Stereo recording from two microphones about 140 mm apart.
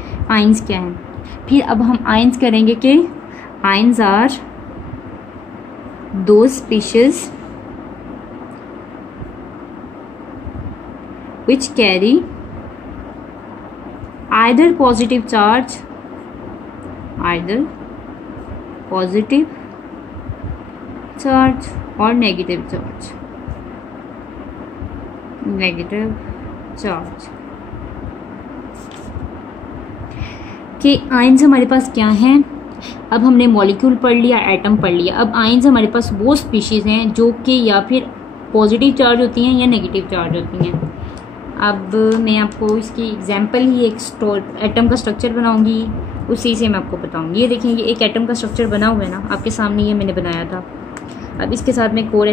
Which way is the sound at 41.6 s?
20° left (ahead or behind).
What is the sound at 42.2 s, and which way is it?
A woman's voice, 30° left (ahead or behind).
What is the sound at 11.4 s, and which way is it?
A woman's voice, 15° left (ahead or behind).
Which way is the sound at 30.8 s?
15° left (ahead or behind).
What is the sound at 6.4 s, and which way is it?
A woman's voice, 20° left (ahead or behind).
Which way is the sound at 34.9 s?
30° left (ahead or behind).